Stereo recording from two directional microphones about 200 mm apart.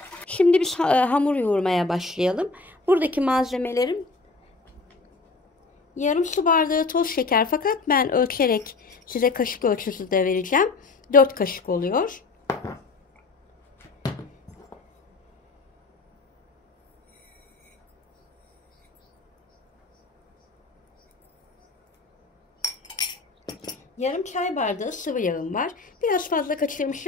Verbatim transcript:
Şimdi biz hamur yoğurmaya başlayalım. Buradaki malzemelerim yarım su bardağı toz şeker, fakat ben ölçerek size kaşık ölçüsü de vereceğim. dört kaşık oluyor. Yarım çay bardağı sıvı yağım var. Biraz fazla kaçırmışım.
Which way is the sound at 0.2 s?
5° left (ahead or behind).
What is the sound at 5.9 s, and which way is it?
Speech, 35° left (ahead or behind).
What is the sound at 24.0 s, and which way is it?
Speech, 35° left (ahead or behind).